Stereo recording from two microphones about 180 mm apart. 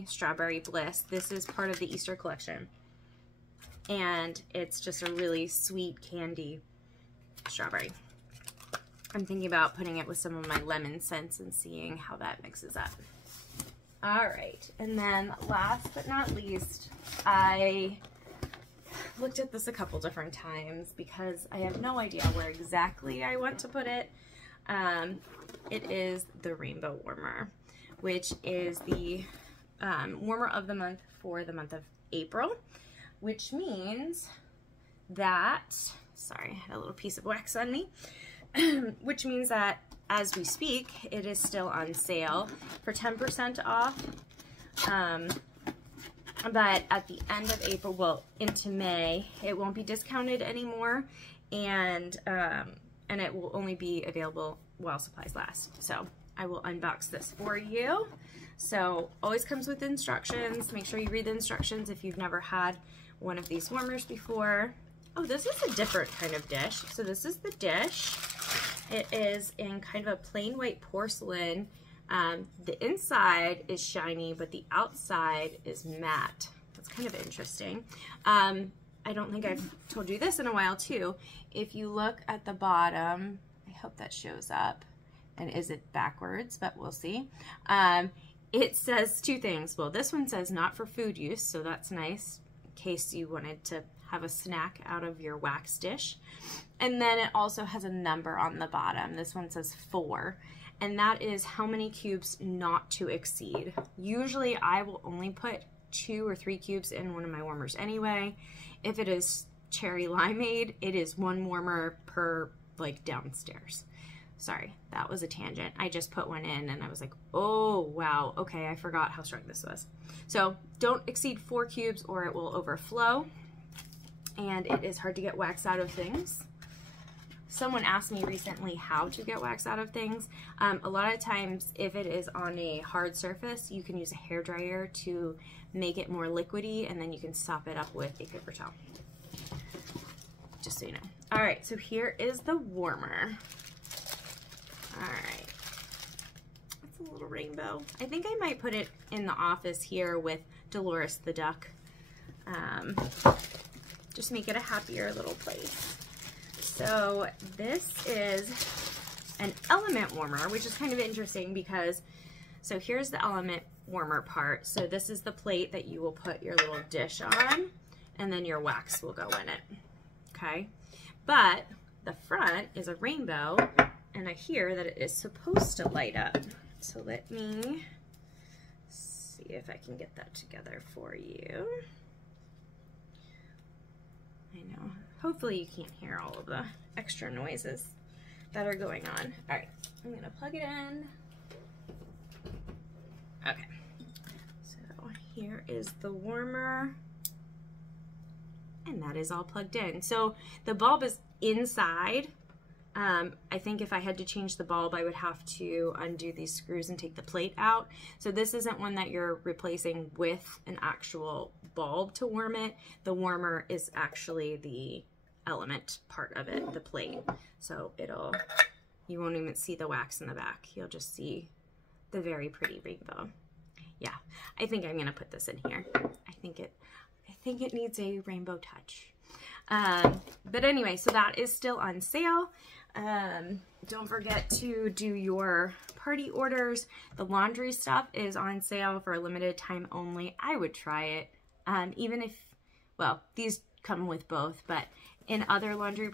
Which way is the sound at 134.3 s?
5° left (ahead or behind).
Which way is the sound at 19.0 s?
5° left (ahead or behind).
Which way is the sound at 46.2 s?
10° left (ahead or behind).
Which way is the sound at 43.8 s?
20° left (ahead or behind).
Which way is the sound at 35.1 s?
5° left (ahead or behind).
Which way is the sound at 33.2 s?
15° left (ahead or behind).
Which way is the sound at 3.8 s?
Centre (ahead or behind).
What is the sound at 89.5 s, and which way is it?
A woman's voice, 5° left (ahead or behind).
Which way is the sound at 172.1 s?
Centre (ahead or behind).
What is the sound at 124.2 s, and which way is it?
A woman's voice, 5° left (ahead or behind).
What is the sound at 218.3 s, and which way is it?
Dishes, 20° left (ahead or behind).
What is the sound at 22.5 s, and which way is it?
Speech, 10° left (ahead or behind).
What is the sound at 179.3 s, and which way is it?
Speech, centre (ahead or behind).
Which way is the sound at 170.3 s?
Centre (ahead or behind).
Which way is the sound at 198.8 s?
Centre (ahead or behind).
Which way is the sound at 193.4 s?
Centre (ahead or behind).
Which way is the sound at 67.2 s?
Centre (ahead or behind).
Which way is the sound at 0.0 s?
5° left (ahead or behind).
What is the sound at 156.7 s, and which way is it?
A woman's voice, 10° left (ahead or behind).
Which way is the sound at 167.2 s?
15° left (ahead or behind).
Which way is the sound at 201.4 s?
Centre (ahead or behind).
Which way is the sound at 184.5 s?
5° left (ahead or behind).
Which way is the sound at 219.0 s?
5° left (ahead or behind).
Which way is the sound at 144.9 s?
Centre (ahead or behind).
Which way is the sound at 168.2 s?
Centre (ahead or behind).